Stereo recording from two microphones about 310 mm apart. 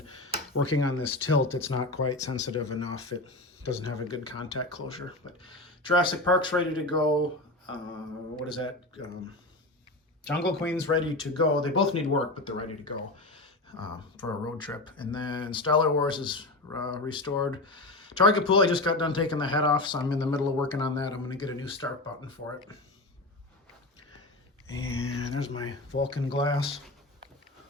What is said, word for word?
working on this tilt, it's not quite sensitive enough. It doesn't have a good contact closure. But Jurassic Park's ready to go. Uh, what is that? Um, Jungle Queen's ready to go. They both need work, but they're ready to go uh, for a road trip. And then Stellar Wars is uh, restored. Target Pool, I just got done taking the head off, so I'm in the middle of working on that. I'm going to get a new start button for it. And there's my Vulcan glass.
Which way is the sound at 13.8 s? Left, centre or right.
Centre.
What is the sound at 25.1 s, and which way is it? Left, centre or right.
Speech, left.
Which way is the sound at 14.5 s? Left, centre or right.
Centre.